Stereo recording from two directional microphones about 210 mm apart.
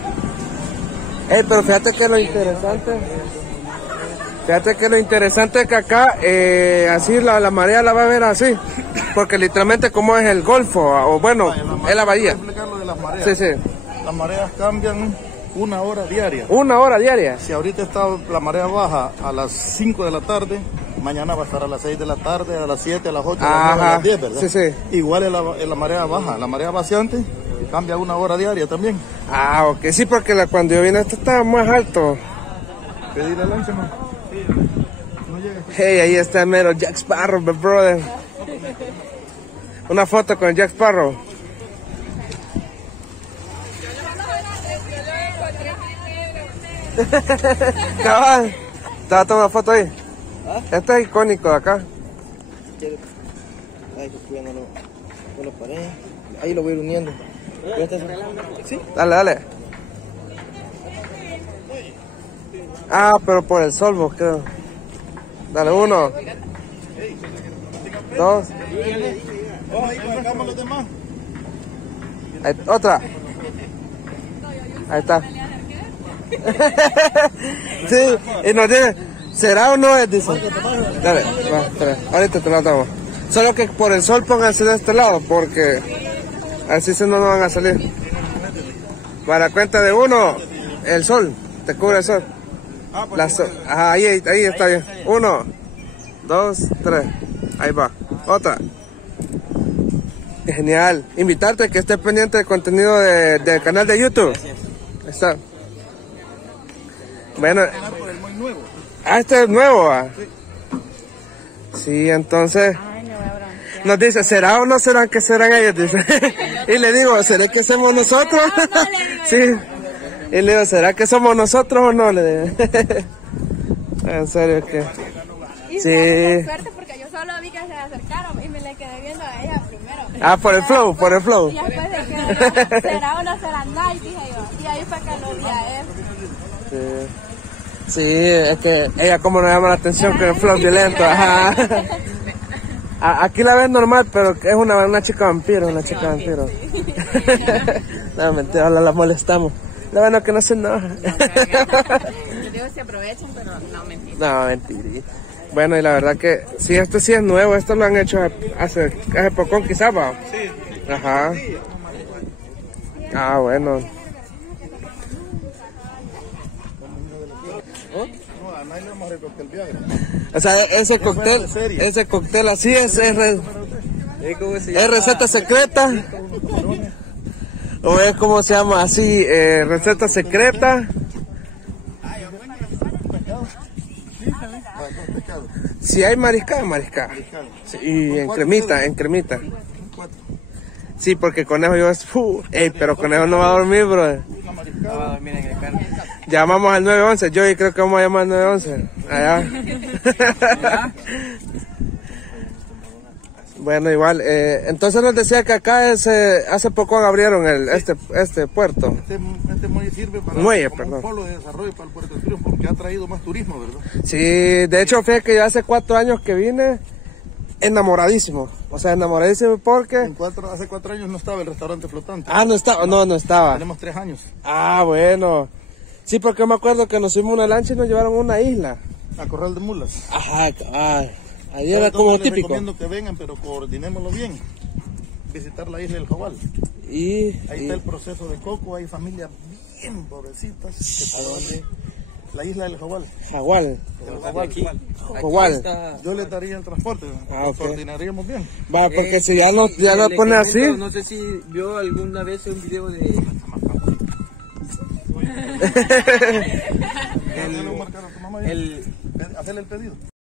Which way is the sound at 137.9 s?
15° right (ahead or behind).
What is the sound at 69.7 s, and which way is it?
A man's voice, 40° left (ahead or behind).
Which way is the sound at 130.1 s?
5° right (ahead or behind).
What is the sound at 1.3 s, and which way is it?
Speech, 15° right (ahead or behind).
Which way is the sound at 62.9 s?
10° left (ahead or behind).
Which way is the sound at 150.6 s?
5° right (ahead or behind).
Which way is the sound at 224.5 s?
30° right (ahead or behind).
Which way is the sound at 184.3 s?
10° left (ahead or behind).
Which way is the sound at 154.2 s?
15° right (ahead or behind).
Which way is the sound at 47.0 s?
15° left (ahead or behind).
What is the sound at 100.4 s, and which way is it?
Speech, 10° left (ahead or behind).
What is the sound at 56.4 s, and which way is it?
Speech, 20° left (ahead or behind).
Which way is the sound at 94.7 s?
15° left (ahead or behind).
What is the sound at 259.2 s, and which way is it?
Speech, 20° left (ahead or behind).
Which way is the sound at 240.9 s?
35° right (ahead or behind).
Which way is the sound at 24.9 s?
15° right (ahead or behind).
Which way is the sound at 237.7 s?
10° left (ahead or behind).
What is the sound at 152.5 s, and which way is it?
Speech, 45° right (ahead or behind).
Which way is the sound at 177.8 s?
25° left (ahead or behind).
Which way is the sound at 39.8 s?
5° left (ahead or behind).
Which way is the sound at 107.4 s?
10° left (ahead or behind).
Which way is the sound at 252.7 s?
20° right (ahead or behind).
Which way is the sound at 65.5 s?
5° left (ahead or behind).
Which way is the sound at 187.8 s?
20° left (ahead or behind).